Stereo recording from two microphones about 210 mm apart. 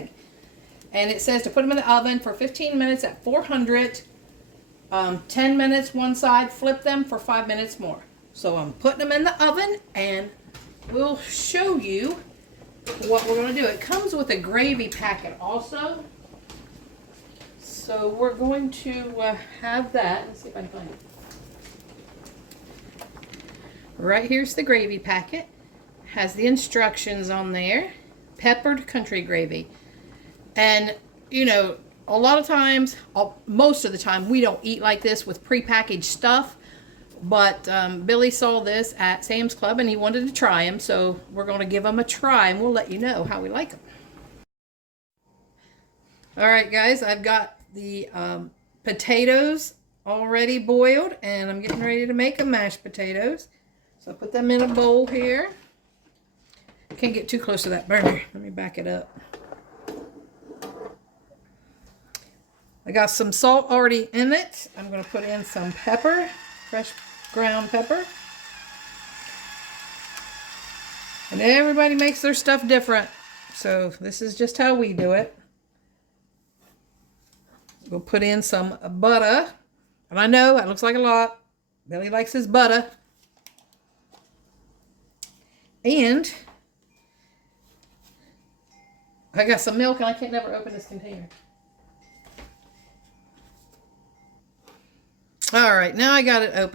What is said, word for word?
And it says to put them in the oven for fifteen minutes at four hundred, um, ten minutes one side, flip them for five minutes more. So I'm putting them in the oven and we'll show you what we're going to do. It comes with a gravy packet also. So we're going to uh, have that. Let's see if I can find it. Right here's the gravy packet. Has the instructions on there. Peppered country gravy. And, you know, a lot of times, most of the time, we don't eat like this with prepackaged stuff. But um, Billy saw this at Sam's Club and he wanted to try them. So we're going to give them a try and we'll let you know how we like them. Alright guys, I've got the um, potatoes already boiled and I'm getting ready to make them mashed potatoes. So I put them in a bowl here. Can't get too close to that burner. Let me back it up. I got some salt already in it. I'm going to put in some pepper, fresh ground pepper. And everybody makes their stuff different. So this is just how we do it. We'll put in some butter. And I know that looks like a lot. Billy likes his butter. And I got some milk and I can't never open this container. All right, now I got it open.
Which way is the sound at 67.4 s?
40° right (ahead or behind).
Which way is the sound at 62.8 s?
50° right (ahead or behind).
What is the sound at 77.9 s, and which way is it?
Speech, 55° right (ahead or behind).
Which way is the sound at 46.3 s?
45° right (ahead or behind).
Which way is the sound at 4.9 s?
45° right (ahead or behind).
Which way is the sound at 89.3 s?
55° right (ahead or behind).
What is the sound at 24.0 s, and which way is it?
A woman's voice, 45° right (ahead or behind).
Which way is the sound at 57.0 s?
50° right (ahead or behind).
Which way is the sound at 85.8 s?
50° right (ahead or behind).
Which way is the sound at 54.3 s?
50° right (ahead or behind).